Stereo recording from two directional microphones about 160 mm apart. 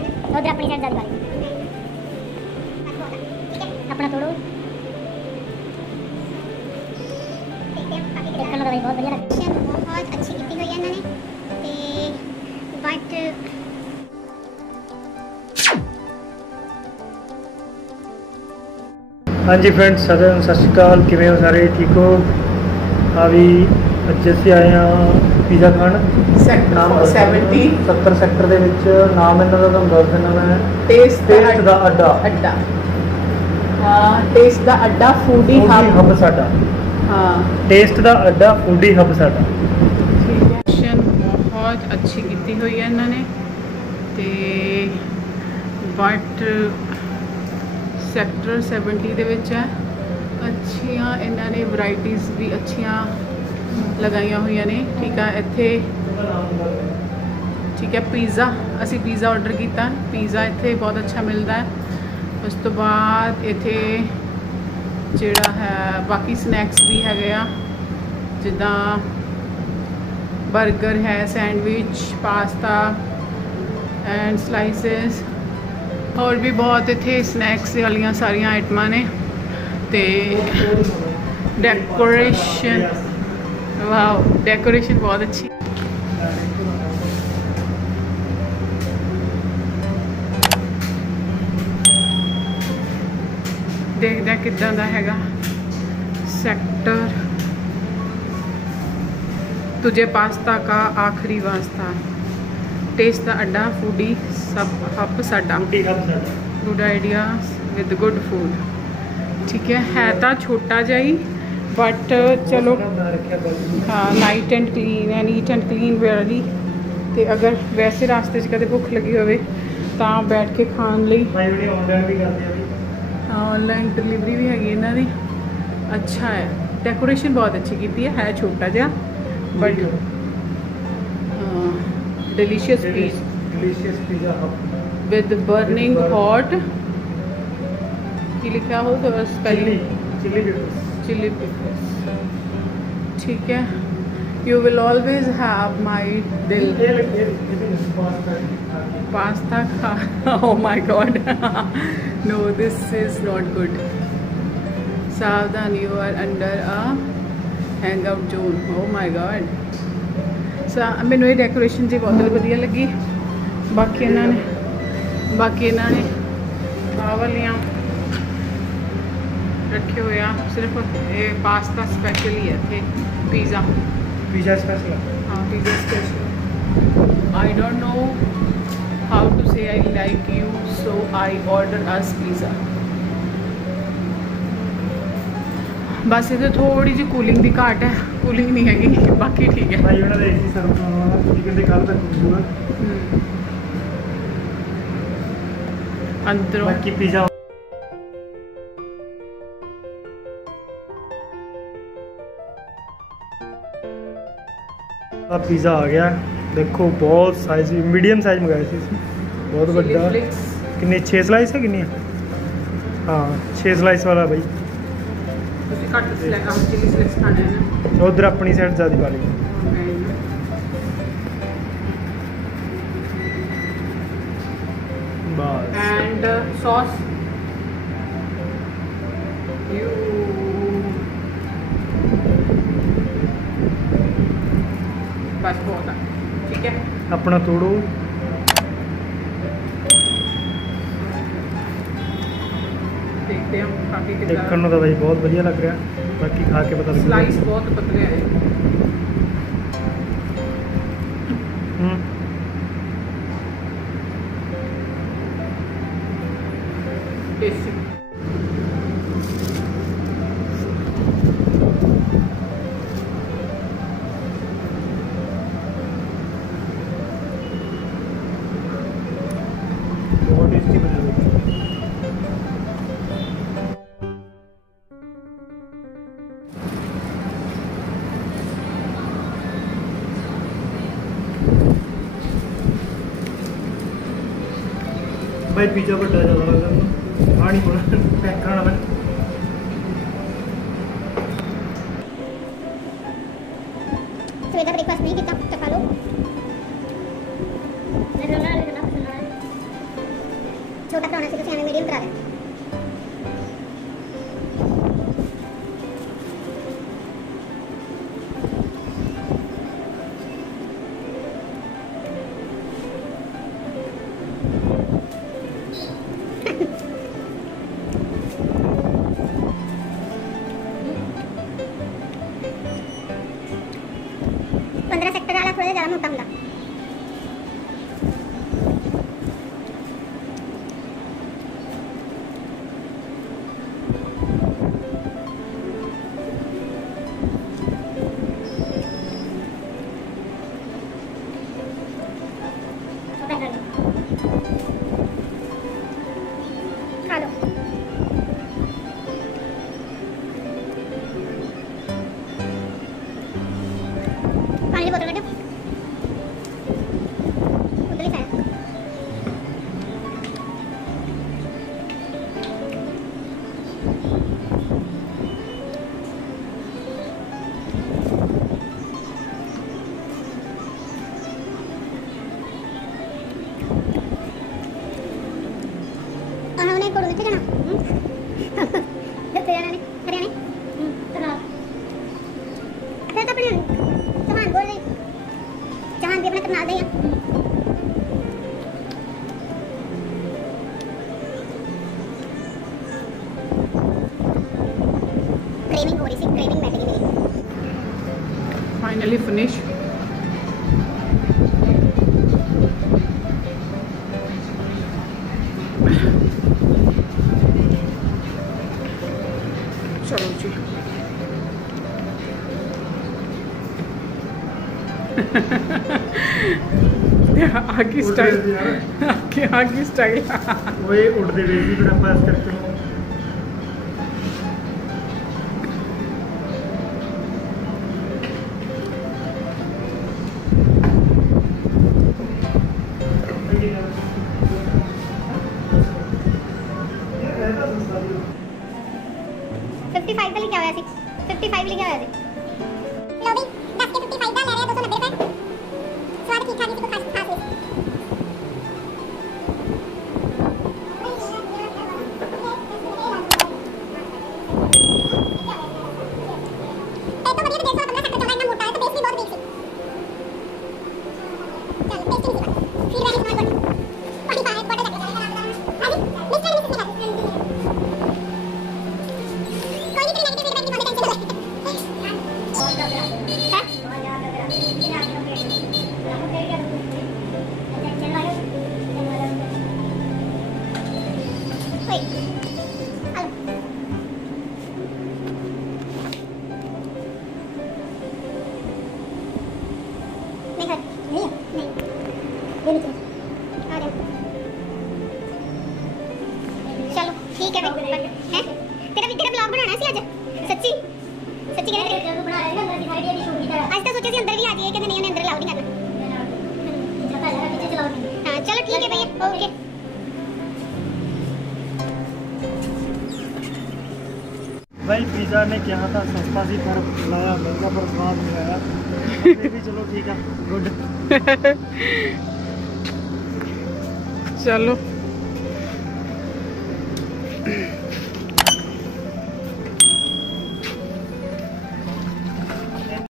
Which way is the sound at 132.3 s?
5° right (ahead or behind).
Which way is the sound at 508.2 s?
Centre (ahead or behind).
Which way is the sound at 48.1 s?
Centre (ahead or behind).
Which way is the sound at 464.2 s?
Centre (ahead or behind).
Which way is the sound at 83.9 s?
Centre (ahead or behind).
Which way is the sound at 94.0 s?
5° right (ahead or behind).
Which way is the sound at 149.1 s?
Centre (ahead or behind).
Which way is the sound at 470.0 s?
Centre (ahead or behind).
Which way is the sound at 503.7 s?
10° right (ahead or behind).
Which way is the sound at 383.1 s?
10° left (ahead or behind).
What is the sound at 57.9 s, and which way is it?
Speech, 5° left (ahead or behind).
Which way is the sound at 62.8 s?
Centre (ahead or behind).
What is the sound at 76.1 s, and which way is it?
Speech, 5° right (ahead or behind).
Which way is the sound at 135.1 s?
5° right (ahead or behind).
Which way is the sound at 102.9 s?
Centre (ahead or behind).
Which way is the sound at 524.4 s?
Centre (ahead or behind).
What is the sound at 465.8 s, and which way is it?
Music, 5° right (ahead or behind).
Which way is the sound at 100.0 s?
5° left (ahead or behind).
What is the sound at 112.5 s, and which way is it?
Speech, 10° left (ahead or behind).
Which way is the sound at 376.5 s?
20° left (ahead or behind).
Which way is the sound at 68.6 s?
Centre (ahead or behind).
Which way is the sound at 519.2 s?
Centre (ahead or behind).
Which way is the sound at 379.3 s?
10° left (ahead or behind).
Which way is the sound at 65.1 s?
Centre (ahead or behind).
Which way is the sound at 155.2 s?
5° left (ahead or behind).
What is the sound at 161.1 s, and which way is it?
Speech, 15° left (ahead or behind).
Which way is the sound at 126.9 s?
5° left (ahead or behind).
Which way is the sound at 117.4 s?
5° left (ahead or behind).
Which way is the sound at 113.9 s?
5° left (ahead or behind).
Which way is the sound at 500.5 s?
Centre (ahead or behind).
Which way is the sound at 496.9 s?
Centre (ahead or behind).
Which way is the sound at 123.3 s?
20° left (ahead or behind).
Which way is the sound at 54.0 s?
Centre (ahead or behind).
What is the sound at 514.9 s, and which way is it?
Speech, centre (ahead or behind).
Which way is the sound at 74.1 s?
Centre (ahead or behind).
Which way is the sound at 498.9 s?
Centre (ahead or behind).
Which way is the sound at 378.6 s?
15° left (ahead or behind).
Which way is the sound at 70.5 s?
Centre (ahead or behind).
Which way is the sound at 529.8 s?
Centre (ahead or behind).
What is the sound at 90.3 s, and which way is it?
Vehicle, centre (ahead or behind).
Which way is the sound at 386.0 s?
5° left (ahead or behind).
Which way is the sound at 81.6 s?
10° right (ahead or behind).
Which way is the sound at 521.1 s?
Centre (ahead or behind).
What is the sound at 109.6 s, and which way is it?
A woman's voice, 5° left (ahead or behind).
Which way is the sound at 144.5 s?
15° left (ahead or behind).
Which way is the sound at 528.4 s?
Centre (ahead or behind).